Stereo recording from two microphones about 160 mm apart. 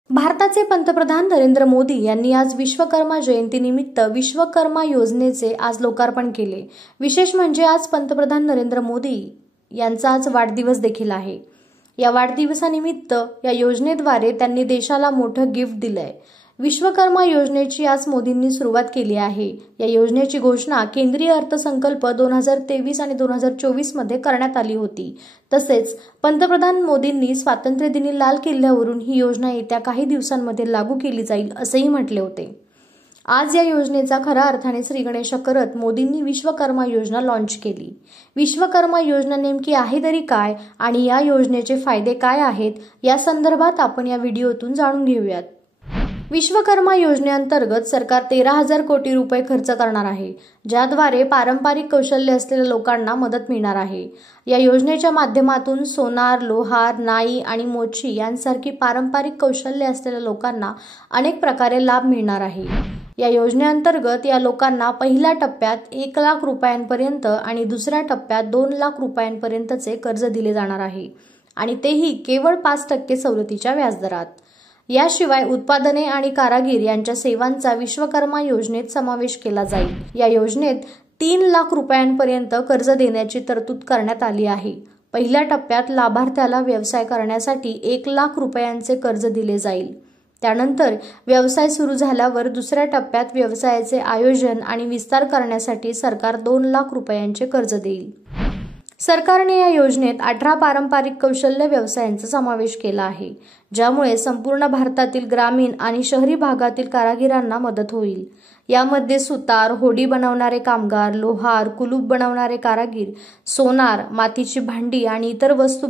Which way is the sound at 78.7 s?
15° left (ahead or behind).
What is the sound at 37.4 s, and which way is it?
A woman's voice, centre (ahead or behind).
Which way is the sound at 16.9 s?
25° left (ahead or behind).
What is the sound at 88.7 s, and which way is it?
A child's voice, 20° left (ahead or behind).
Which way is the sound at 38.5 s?
25° left (ahead or behind).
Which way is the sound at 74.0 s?
15° left (ahead or behind).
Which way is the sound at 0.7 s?
25° left (ahead or behind).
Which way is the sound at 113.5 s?
5° left (ahead or behind).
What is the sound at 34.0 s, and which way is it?
A woman's voice, 30° left (ahead or behind).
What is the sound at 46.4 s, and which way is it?
A woman's voice, 25° left (ahead or behind).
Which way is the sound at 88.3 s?
Centre (ahead or behind).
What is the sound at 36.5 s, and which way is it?
A woman's voice, 25° left (ahead or behind).